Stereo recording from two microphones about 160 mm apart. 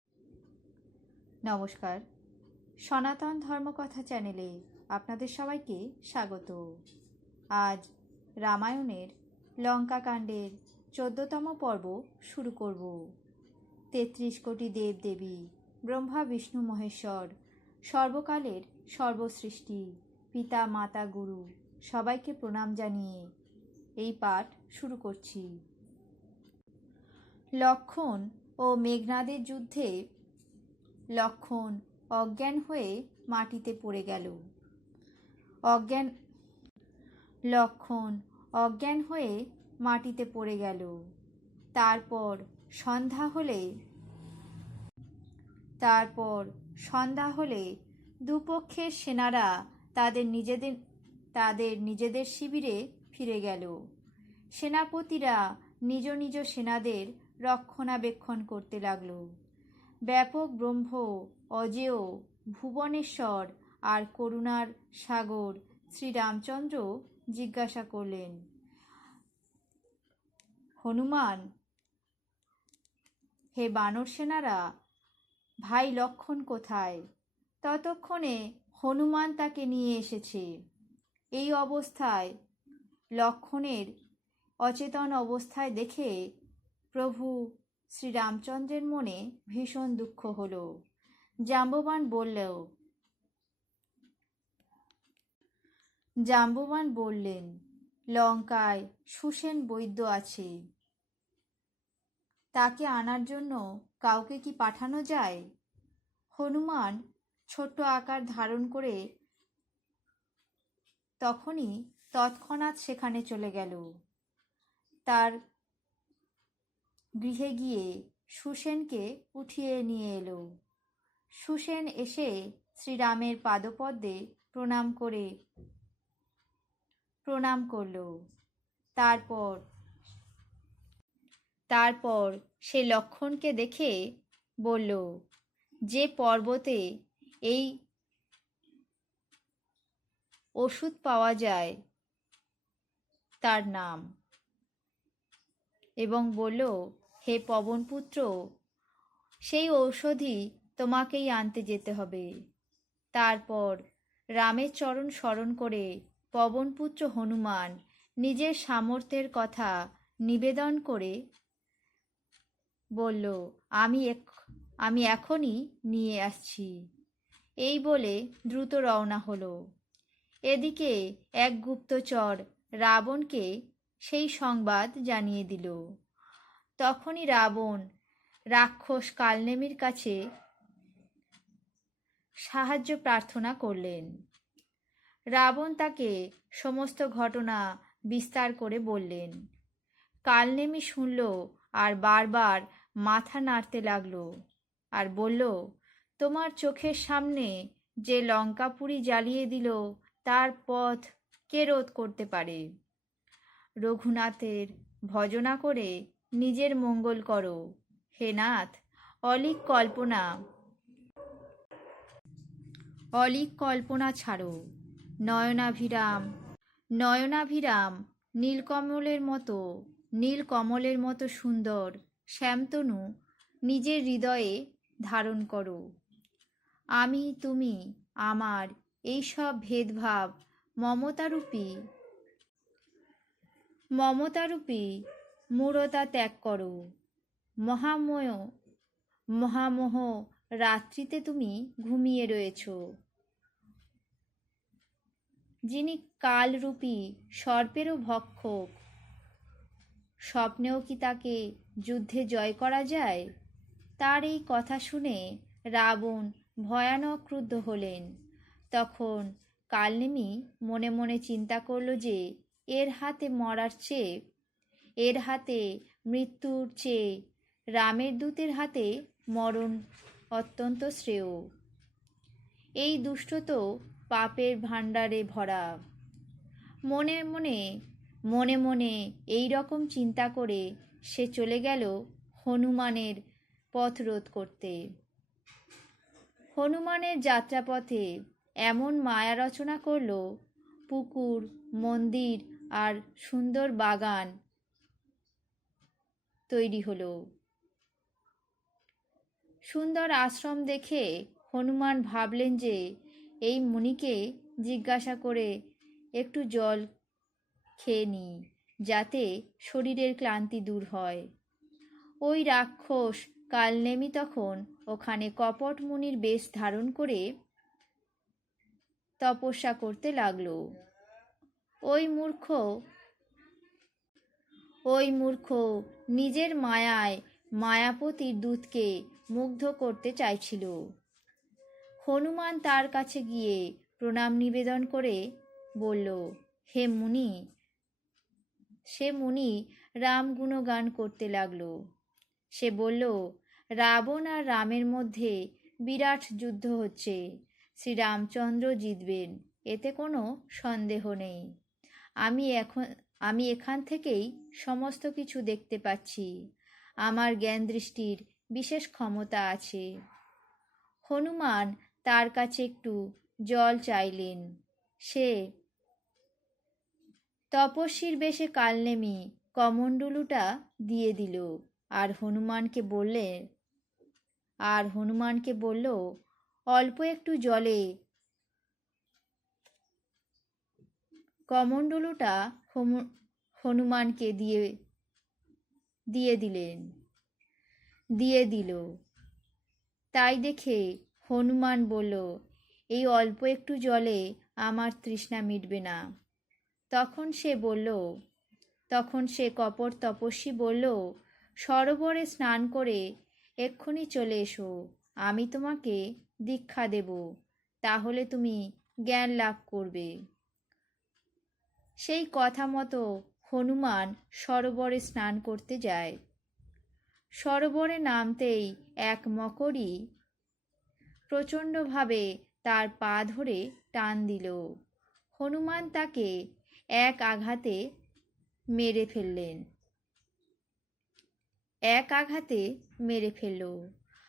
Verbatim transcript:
নমস্কার, সনাতন ধর্মকথা চ্যানেলে আপনাদের সবাইকে স্বাগত। আজ রামায়ণের লঙ্কাকাণ্ডের চোদ্দতম পর্ব শুরু করব। তেত্রিশ কোটি দেবদেবী, ব্রহ্মা বিষ্ণু মহেশ্বর, সর্বকালের সর্বসৃষ্টি, পিতা মাতা গুরু সবাইকে প্রণাম জানিয়ে এই পাঠ শুরু করছি। লক্ষ্মণ ও মেঘনাদের যুদ্ধে লক্ষ্মণ অজ্ঞান হয়ে মাটিতে পড়ে গেল। অজ্ঞান লক্ষ্মণ অজ্ঞান হয়ে মাটিতে পড়ে গেল। তারপর সন্ধ্যা হলে তারপর সন্ধ্যা হলে দুপক্ষের সেনারা তাদের নিজেদের তাদের নিজেদের শিবিরে ফিরে গেল। সেনাপতিরা নিজ নিজ সেনাদের রক্ষণাবেক্ষণ করতে লাগল। ব্যাপক ব্রহ্ম, অজেয়, ভুবনেশ্বর আর করুণার সাগর শ্রীরামচন্দ্র জিজ্ঞাসা করলেন, হনুমান, হে বানর সেনারা, ভাই লক্ষ্মণ কোথায়? ততক্ষণে হনুমান তাকে নিয়ে এসেছে। এই অবস্থায় লক্ষ্মণের অচেতন অবস্থায় দেখে প্রভু শ্রীরামচন্দ্রের মনে ভীষণ দুঃখ হল। জাম্ববান বলল জাম্ববান বললেন, লঙ্কায় সুসেন বৈদ্য আছে, তাকে আনার জন্য কাউকে কি পাঠানো যায়? হনুমান ছোট্ট আকার ধারণ করে তখনই তৎক্ষণাৎ সেখানে চলে গেল। তার গৃহে গিয়ে সুসেনকে উঠিয়ে নিয়ে এলো। সুসেন এসে শ্রীরামের পাদপদ্মে প্রণাম করে প্রণাম করল। তারপর তারপর সে লক্ষ্মণকে দেখে বলল, যে পর্বতে এই ওষুধ পাওয়া যায় তার নাম, এবং বলল, হে পবনপুত্র, সেই ঔষধি তোমাকেই আনতে যেতে হবে। তারপর রামের চরণ স্মরণ করে পবনপুত্র হনুমান নিজের সামর্থ্যের কথা নিবেদন করে বলল, আমি এক আমি এখনই নিয়ে আসছি। এই বলে দ্রুত রওনা হলো। এদিকে এক গুপ্তচর রাবণকে সেই সংবাদ জানিয়ে দিল। তখনই রাবণ রাক্ষস কালনেমির কাছে সাহায্য প্রার্থনা করলেন। রাবণ তাকে সমস্ত ঘটনা বিস্তার করে বললেন। কালনেমি শুনল আর বারবার মাথা নাড়তে লাগলো আর বলল, তোমার চোখের সামনে যে লঙ্কাপুরী জ্বালিয়ে দিল তার পথ কে রোধ করতে পারে? রঘুনাথের ভজনা করে নিজের মঙ্গল করো, হে নাথ। অলিক কল্পনা অলিক কল্পনা ছাড়ো। নয়নাভিরাম নয়নাভিরাম নীলকমলের মতো নীলকমলের মতো সুন্দর শ্যামতনু নিজের হৃদয়ে ধারণ করো। আমি তুমি আমার এইসব ভেদভাব মমতারূপী মমতারূপী মূঢ়তা ত্যাগ করো। মহাময় মহামোহ রাত্রিতে তুমি ঘুমিয়ে রয়েছ। যিনি কালরূপী সর্পেরও ভক্ষক, স্বপ্নেও কি তাকে যুদ্ধে জয় করা যায়? তার এই কথা শুনে রাবণ ভয়ানক ক্রুদ্ধ হলেন। তখন কালনেমি মনে মনে চিন্তা করল যে এর হাতে মরার চেয়ে, এর হাতে মৃত্যুর চেয়ে রামের দূতের হাতে মরণ অত্যন্ত শ্রেয়। এই দুষ্ট তো পাপের ভাণ্ডারে ভরা। মনে মনে মনে মনে এই রকম চিন্তা করে সে চলে গেল হনুমানের পথ রোধ করতে। হনুমানের যাত্রাপথে এমন মায়া রচনা করল, পুকুর, মন্দির আর সুন্দর বাগান তৈরি হলো। সুন্দর আশ্রম দেখে হনুমান ভাবলেন যে এই মুনিকে জিজ্ঞাসা করে একটু জল খেয়ে নিই, যাতে শরীরের ক্লান্তি দূর হয়। ওই রাক্ষস কালনেমি তখন ওখানে কপট মুনির বেশ ধারণ করে তপস্যা করতে লাগলো। ওই মূর্খ ওই মূর্খ নিজের মায়ায় মায়াপতির দূতকে মুগ্ধ করতে চাইছিল। হনুমান তার কাছে গিয়ে প্রণাম নিবেদন করে বলল, হে মুনি। সে মুনি রাম গুণগান করতে লাগলো। সে বলল, রাবণ আর রামের মধ্যে বিরাট যুদ্ধ হচ্ছে, শ্রীরামচন্দ্র জিতবেন, এতে কোনো সন্দেহ নেই। আমি এখন আমি এখান থেকেই সমস্ত কিছু দেখতে পাচ্ছি। আমার জ্ঞান দৃষ্টির বিশেষ ক্ষমতা আছে। হনুমান তার কাছে একটু জল চাইলেন। সে তপস্বীর বেশে কালনেমি কমণ্ডলুটা দিয়ে দিল আর হনুমানকে বললেন আর হনুমানকে বলল, অল্প একটু জলে কমণ্ডলুটা হনুমানকে দিয়ে দিয়ে দিলেন দিয়ে দিল তাই দেখে হনুমান বলল, এই অল্প একটু জলে আমার তৃষ্ণা মিটবে না। তখন সে বলল তখন সে কপট তপস্বী বলল, সরোবরে স্নান করে এক্ষুনি চলে এসো, আমি তোমাকে দীক্ষা দেব, তাহলে তুমি জ্ঞান লাভ করবে। সেই কথা মতো হনুমান সরোবরে স্নান করতে যায়। সরোবরে নামতেই এক মকরী প্রচণ্ডভাবে তার পা ধরে টান দিল। হনুমান তাকে এক আঘাতে মেরে ফেললেন এক আঘাতে মেরে ফেলল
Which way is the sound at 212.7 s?
5° right (ahead or behind).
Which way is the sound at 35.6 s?
15° right (ahead or behind).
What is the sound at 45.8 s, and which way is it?
A woman's voice, 20° right (ahead or behind).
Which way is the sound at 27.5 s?
15° right (ahead or behind).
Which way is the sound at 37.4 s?
15° right (ahead or behind).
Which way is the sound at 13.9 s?
15° right (ahead or behind).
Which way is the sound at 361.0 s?
5° right (ahead or behind).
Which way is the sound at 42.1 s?
15° right (ahead or behind).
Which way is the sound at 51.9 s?
10° right (ahead or behind).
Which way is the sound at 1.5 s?
10° right (ahead or behind).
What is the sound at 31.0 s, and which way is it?
A woman's voice, 15° right (ahead or behind).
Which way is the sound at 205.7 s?
10° right (ahead or behind).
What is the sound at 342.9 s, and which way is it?
A woman's voice, centre (ahead or behind).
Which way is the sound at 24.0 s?
15° right (ahead or behind).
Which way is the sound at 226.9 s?
Centre (ahead or behind).